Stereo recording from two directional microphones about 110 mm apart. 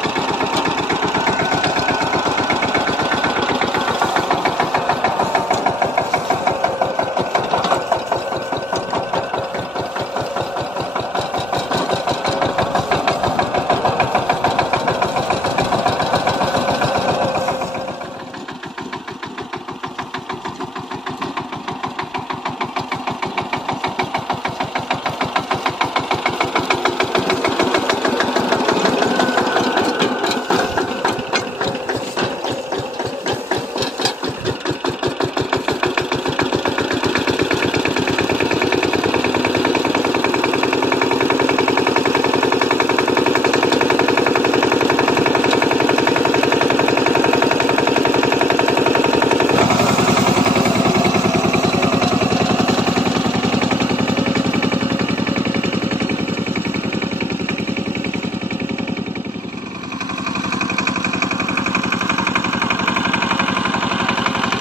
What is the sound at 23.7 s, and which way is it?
Engine, centre (ahead or behind).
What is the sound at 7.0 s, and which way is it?
Sewing machine, 30° right (ahead or behind).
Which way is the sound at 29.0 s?
5° right (ahead or behind).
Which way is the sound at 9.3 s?
10° right (ahead or behind).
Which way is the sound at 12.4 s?
Centre (ahead or behind).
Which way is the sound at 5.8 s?
60° right (ahead or behind).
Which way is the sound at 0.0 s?
15° right (ahead or behind).